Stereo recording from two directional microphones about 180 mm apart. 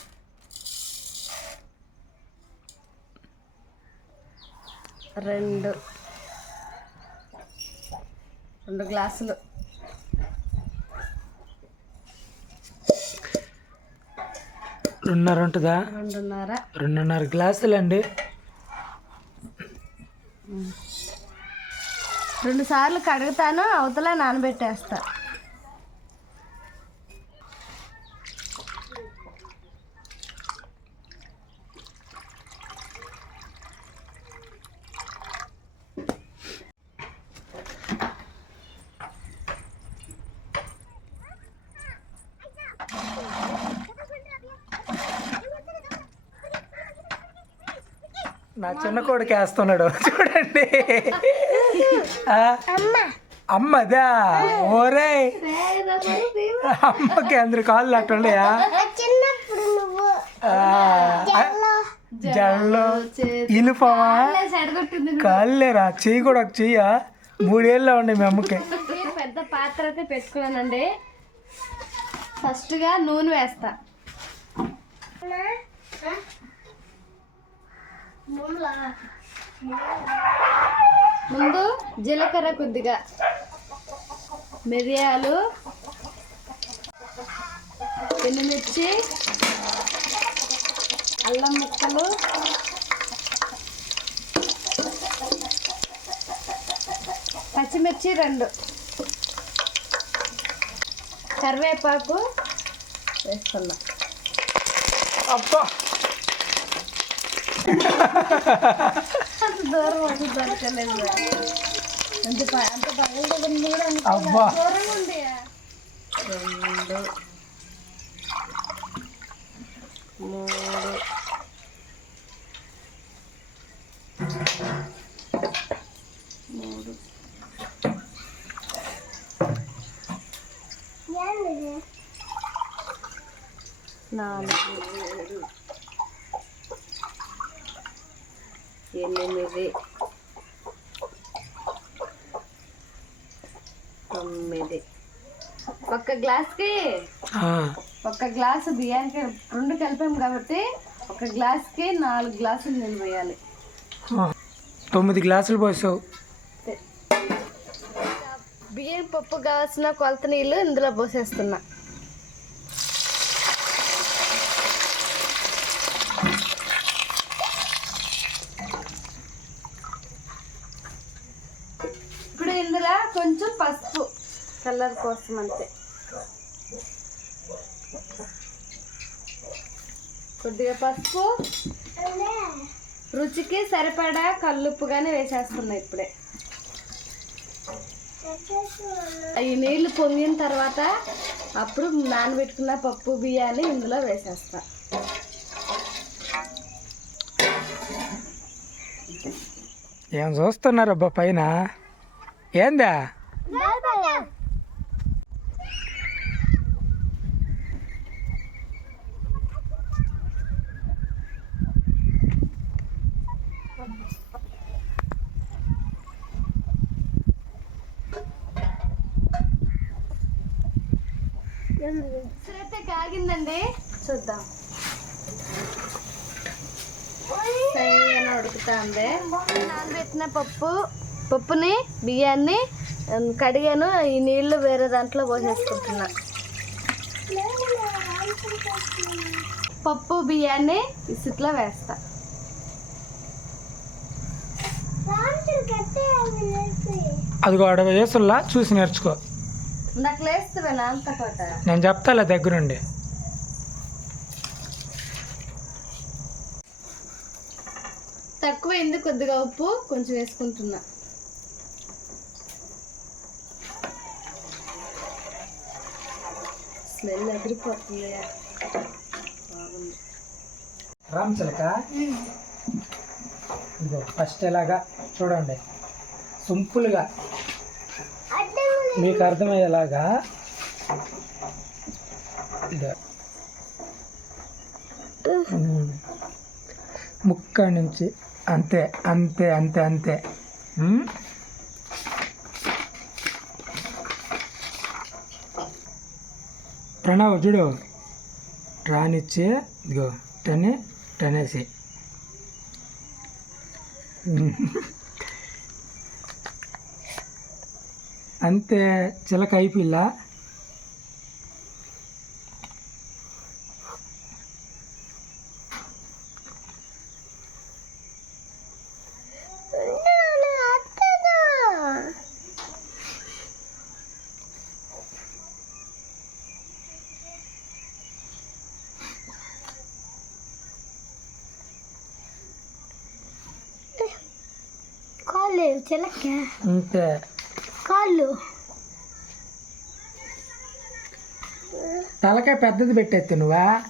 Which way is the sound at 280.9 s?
45° left (ahead or behind).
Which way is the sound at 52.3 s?
Centre (ahead or behind).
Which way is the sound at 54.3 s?
20° left (ahead or behind).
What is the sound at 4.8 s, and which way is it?
Bird, centre (ahead or behind).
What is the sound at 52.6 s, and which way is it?
Speech, 20° left (ahead or behind).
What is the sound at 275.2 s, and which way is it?
Speech, 20° right (ahead or behind).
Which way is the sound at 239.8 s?
5° right (ahead or behind).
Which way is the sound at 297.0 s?
45° right (ahead or behind).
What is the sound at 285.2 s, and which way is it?
Wild animals, 55° right (ahead or behind).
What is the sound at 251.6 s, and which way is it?
Speech, 5° right (ahead or behind).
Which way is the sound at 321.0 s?
65° right (ahead or behind).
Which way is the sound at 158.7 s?
20° left (ahead or behind).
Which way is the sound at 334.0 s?
55° right (ahead or behind).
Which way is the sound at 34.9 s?
30° right (ahead or behind).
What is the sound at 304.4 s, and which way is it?
Wild animals, 35° right (ahead or behind).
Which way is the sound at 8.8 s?
10° right (ahead or behind).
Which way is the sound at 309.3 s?
25° right (ahead or behind).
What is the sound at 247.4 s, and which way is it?
Speech, centre (ahead or behind).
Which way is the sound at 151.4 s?
15° right (ahead or behind).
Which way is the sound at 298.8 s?
45° right (ahead or behind).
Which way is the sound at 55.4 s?
35° right (ahead or behind).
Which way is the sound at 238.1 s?
40° right (ahead or behind).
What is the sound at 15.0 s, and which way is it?
Speech, centre (ahead or behind).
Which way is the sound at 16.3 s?
5° left (ahead or behind).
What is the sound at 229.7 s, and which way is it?
Snake, centre (ahead or behind).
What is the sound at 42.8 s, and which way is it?
Splash, 5° right (ahead or behind).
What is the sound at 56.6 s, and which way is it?
A woman's voice, centre (ahead or behind).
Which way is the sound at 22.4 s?
Centre (ahead or behind).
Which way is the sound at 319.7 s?
60° right (ahead or behind).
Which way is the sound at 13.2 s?
10° right (ahead or behind).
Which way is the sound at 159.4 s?
20° left (ahead or behind).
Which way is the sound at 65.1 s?
5° right (ahead or behind).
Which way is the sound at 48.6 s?
5° right (ahead or behind).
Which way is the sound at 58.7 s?
40° left (ahead or behind).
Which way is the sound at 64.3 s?
25° right (ahead or behind).